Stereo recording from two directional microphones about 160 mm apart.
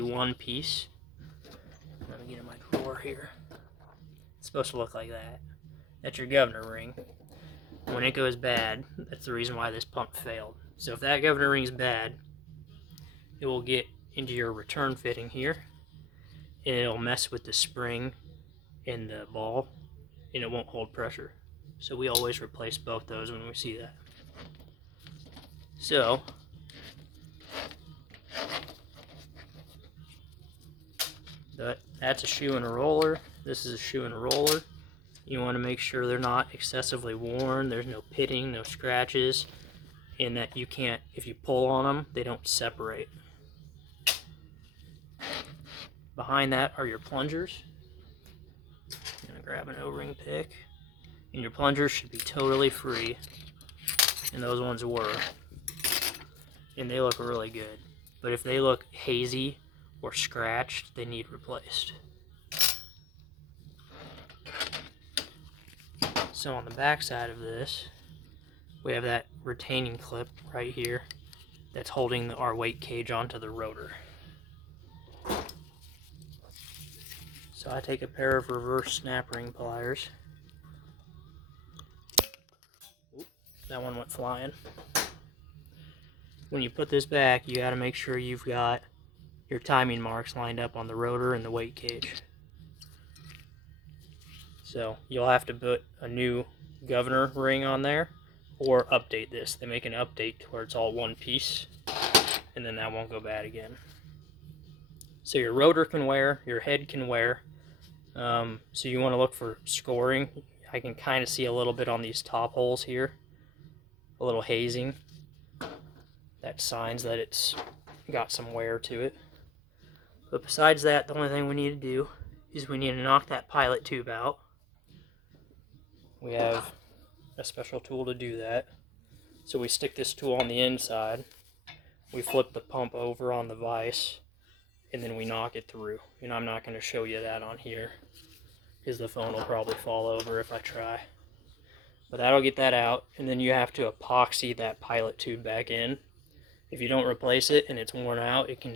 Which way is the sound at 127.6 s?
10° left (ahead or behind).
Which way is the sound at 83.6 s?
15° left (ahead or behind).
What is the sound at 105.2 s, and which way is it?
Speech, 15° left (ahead or behind).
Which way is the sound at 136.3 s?
10° left (ahead or behind).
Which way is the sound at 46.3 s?
15° left (ahead or behind).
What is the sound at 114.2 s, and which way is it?
Speech, 5° left (ahead or behind).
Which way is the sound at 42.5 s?
15° left (ahead or behind).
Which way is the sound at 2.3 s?
5° left (ahead or behind).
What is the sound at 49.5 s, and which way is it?
Speech, 20° left (ahead or behind).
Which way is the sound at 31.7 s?
10° left (ahead or behind).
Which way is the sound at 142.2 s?
15° left (ahead or behind).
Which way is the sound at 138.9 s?
20° left (ahead or behind).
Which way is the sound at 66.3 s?
10° left (ahead or behind).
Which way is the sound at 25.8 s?
15° left (ahead or behind).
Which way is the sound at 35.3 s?
15° left (ahead or behind).